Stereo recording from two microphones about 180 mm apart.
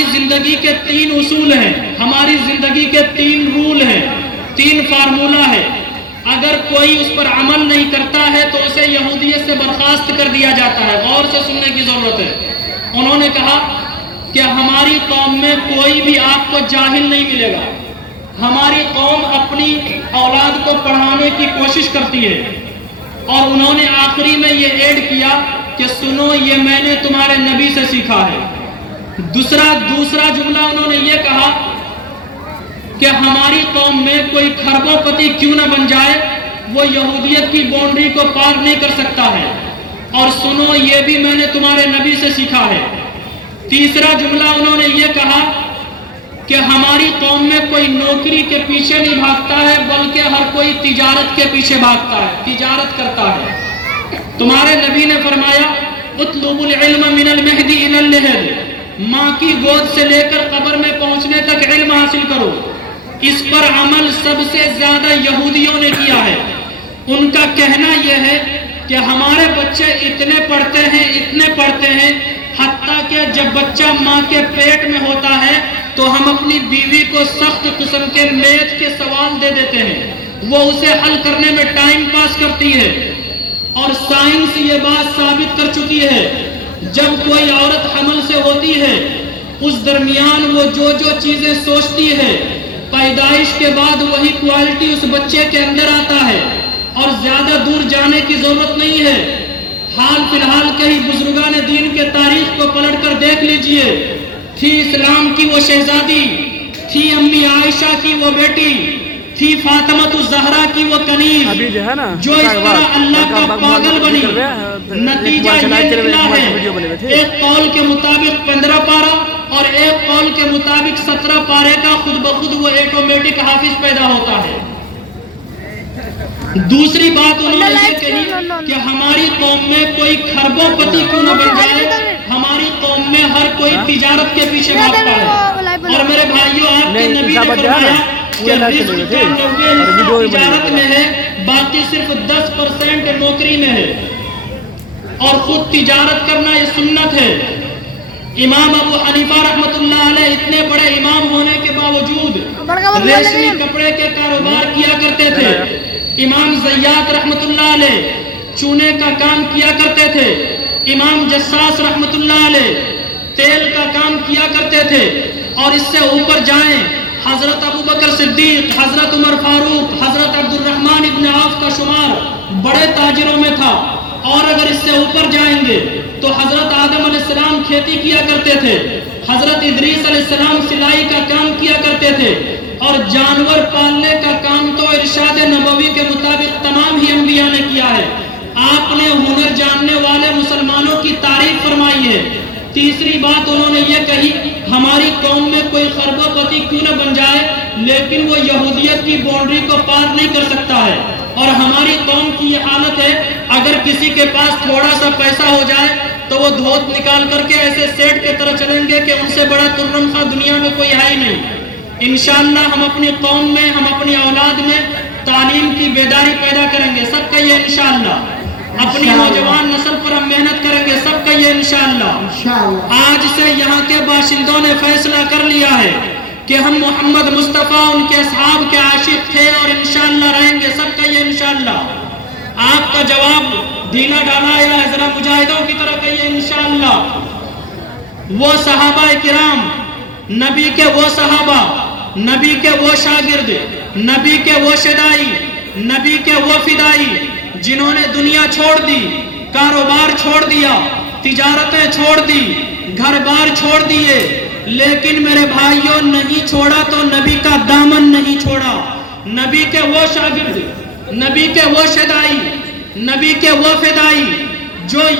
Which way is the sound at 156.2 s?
50° left (ahead or behind).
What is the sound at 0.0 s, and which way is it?
A man's voice, 50° left (ahead or behind).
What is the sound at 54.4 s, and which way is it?
A man's voice, 55° left (ahead or behind).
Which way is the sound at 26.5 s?
55° left (ahead or behind).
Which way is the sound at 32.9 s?
55° left (ahead or behind).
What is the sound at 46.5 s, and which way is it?
A man's voice, 50° left (ahead or behind).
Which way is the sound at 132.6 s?
45° left (ahead or behind).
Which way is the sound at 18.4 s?
55° left (ahead or behind).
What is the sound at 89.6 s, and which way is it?
A man's voice, 45° left (ahead or behind).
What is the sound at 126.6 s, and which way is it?
A man's voice, 50° left (ahead or behind).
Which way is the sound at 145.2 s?
50° left (ahead or behind).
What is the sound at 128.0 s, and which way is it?
A man's voice, 45° left (ahead or behind).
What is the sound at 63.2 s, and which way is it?
A man's voice, 55° left (ahead or behind).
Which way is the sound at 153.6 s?
50° left (ahead or behind).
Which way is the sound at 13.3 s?
55° left (ahead or behind).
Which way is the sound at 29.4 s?
50° left (ahead or behind).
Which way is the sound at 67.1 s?
50° left (ahead or behind).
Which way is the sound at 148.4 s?
50° left (ahead or behind).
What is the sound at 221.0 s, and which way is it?
A woman's voice, 45° left (ahead or behind).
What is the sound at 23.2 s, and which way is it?
A man's voice, 50° left (ahead or behind).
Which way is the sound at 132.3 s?
50° left (ahead or behind).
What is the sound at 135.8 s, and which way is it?
A man's voice, 45° left (ahead or behind).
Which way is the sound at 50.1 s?
55° left (ahead or behind).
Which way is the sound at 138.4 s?
45° left (ahead or behind).